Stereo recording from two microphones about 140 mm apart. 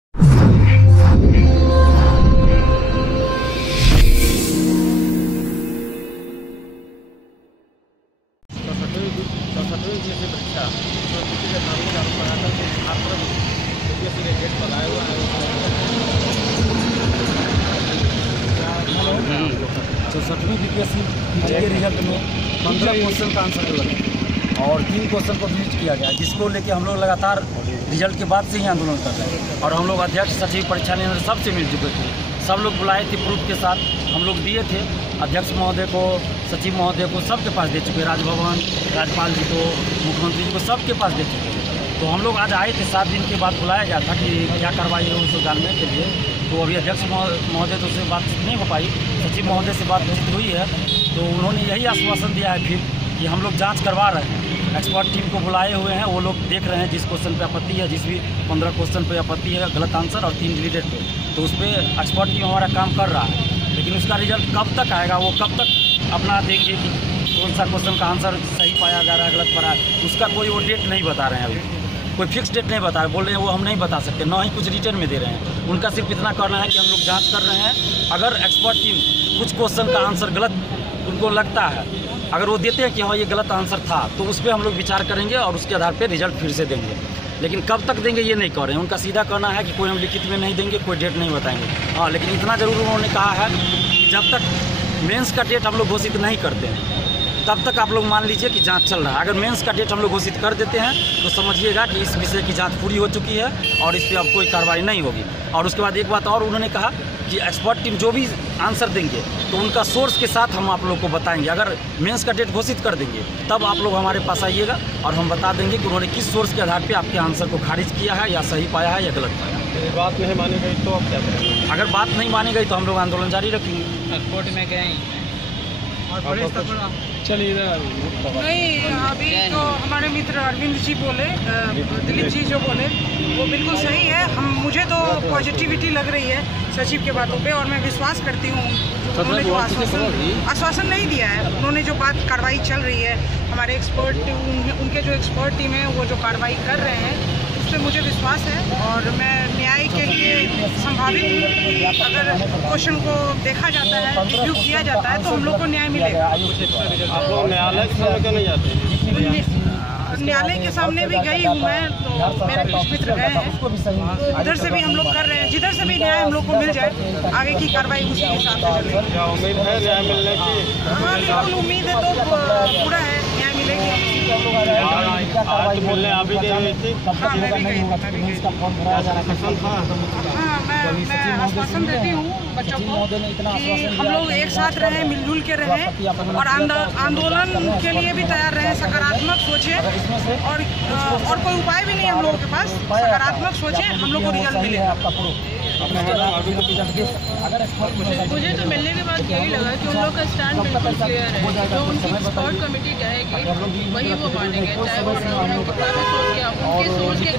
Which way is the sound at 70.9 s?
10° left (ahead or behind).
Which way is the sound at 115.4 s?
15° left (ahead or behind).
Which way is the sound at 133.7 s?
20° left (ahead or behind).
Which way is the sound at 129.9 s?
Centre (ahead or behind).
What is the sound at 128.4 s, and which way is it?
Speech, 5° left (ahead or behind).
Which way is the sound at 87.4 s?
10° left (ahead or behind).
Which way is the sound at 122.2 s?
10° left (ahead or behind).